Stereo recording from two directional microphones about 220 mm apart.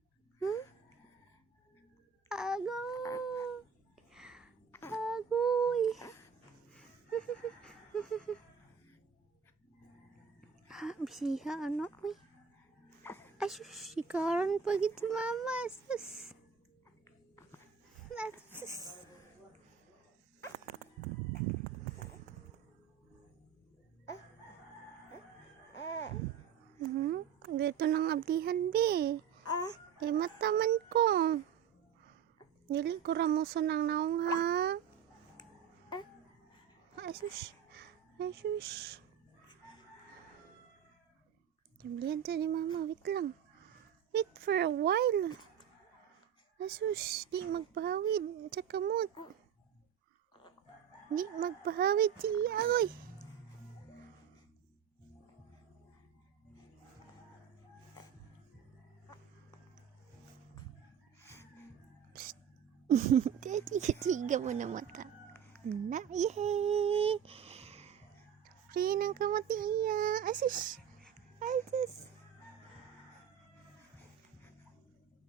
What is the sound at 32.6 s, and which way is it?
Speech, 50° right (ahead or behind).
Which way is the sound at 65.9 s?
35° right (ahead or behind).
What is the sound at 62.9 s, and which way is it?
A child's voice, 35° right (ahead or behind).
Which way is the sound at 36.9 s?
50° right (ahead or behind).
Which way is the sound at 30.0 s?
45° right (ahead or behind).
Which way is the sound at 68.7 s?
40° right (ahead or behind).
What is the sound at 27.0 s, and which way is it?
Child singing, 50° right (ahead or behind).